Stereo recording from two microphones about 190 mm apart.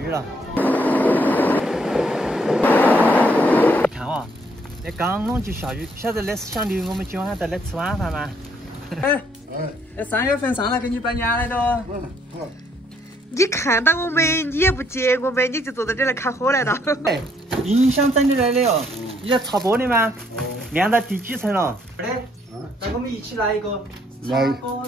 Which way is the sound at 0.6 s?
10° left (ahead or behind).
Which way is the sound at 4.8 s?
10° right (ahead or behind).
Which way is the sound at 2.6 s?
10° left (ahead or behind).